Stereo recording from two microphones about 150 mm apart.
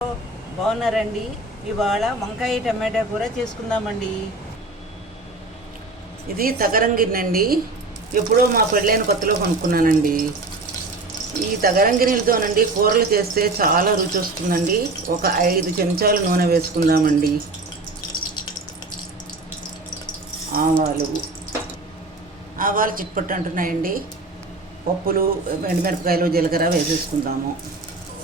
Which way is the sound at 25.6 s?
85° right.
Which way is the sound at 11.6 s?
75° right (ahead or behind).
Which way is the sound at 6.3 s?
80° right.